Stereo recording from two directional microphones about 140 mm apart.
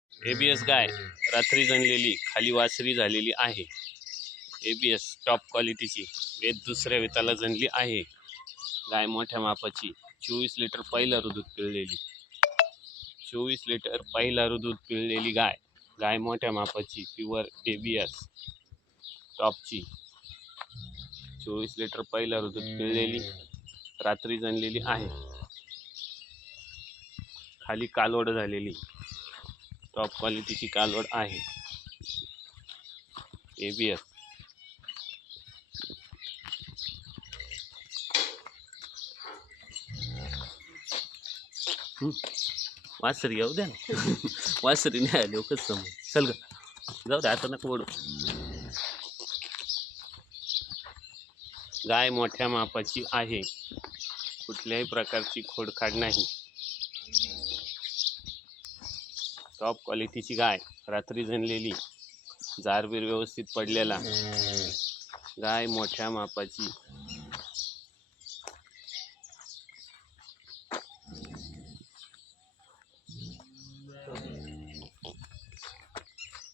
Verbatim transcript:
ABS गाय रात्री जनलेली खाली वासरी झालेली आहे. एबीएस टॉप क्वालिटीची वेद दुसऱ्या वेताला जनली आहे. गाय मोठ्या मापाची चोवीस लिटर पहिला दूध पिळलेली चोवीस लिटर पहिला दूध पिळलेली गाय गाय मोठ्या मापाची प्युअर एबीएस टॉपची चोवीस लिटर पहिला दूध पिळलेली रात्री जनलेली आहे. खाली कालवड झालेली टॉप क्वालिटीची कालवड आहे. एबीएस वासरी येऊ द्या ना. वासरी नाही आली हो कसं समोर. चल ग जाऊ द्या आता नको ओढू. गाय मोठ्या मापाची आहे. कुठल्याही प्रकारची खोडखाड नाही. टॉप क्वालिटीची गाय रात्री जनलेली जारबीर व्यवस्थित पडलेला गाय मोठ्या मापाची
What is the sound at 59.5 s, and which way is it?
Speech, centre (ahead or behind).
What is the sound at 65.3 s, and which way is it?
Speech, 15° left (ahead or behind).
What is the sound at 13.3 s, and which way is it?
Speech, 5° left (ahead or behind).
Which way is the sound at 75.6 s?
40° left (ahead or behind).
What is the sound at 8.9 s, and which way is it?
Speech, 40° right (ahead or behind).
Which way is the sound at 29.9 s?
5° left (ahead or behind).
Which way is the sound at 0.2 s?
5° left (ahead or behind).